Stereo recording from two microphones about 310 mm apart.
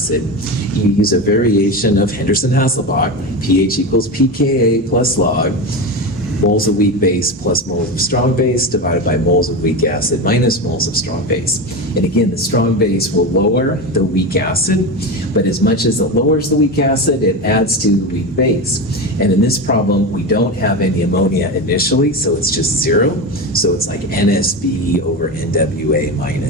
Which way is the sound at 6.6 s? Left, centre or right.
Left.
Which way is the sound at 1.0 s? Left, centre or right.
Left.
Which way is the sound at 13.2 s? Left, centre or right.
Left.